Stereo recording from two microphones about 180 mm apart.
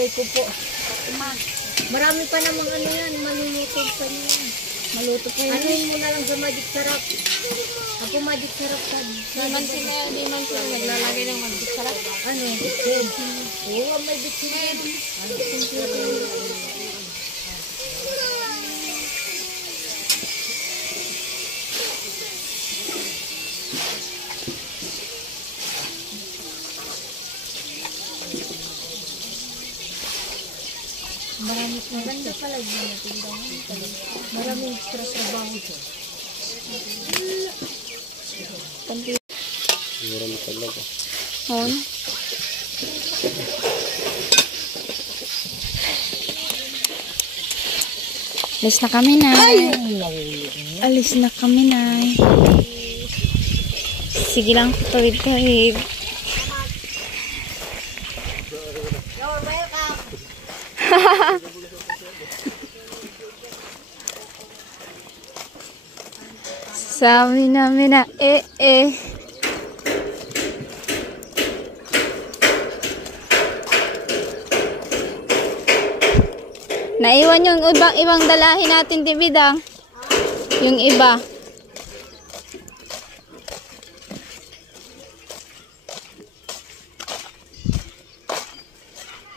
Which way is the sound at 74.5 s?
85° left.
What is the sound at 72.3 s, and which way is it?
Clip-clop, 90° left.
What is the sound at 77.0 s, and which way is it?
Speech, 15° left (ahead or behind).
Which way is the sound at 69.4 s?
90° left.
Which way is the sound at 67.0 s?
20° left (ahead or behind).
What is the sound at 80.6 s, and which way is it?
Speech, 25° left (ahead or behind).